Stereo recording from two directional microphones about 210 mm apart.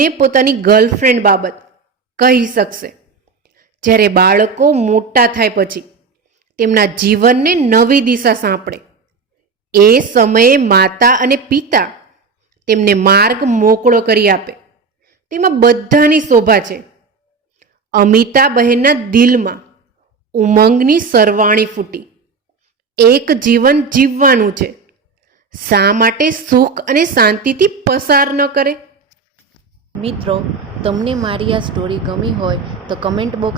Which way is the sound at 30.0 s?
25° right (ahead or behind).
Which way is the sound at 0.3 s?
40° right (ahead or behind).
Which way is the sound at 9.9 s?
40° right (ahead or behind).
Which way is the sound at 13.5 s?
35° right (ahead or behind).